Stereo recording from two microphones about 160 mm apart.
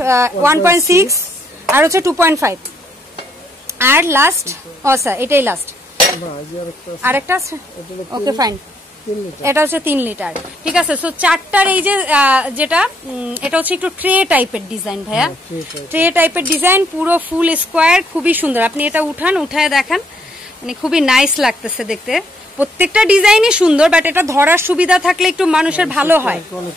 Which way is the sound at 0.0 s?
15° right (ahead or behind).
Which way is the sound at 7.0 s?
15° right (ahead or behind).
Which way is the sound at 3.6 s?
15° right (ahead or behind).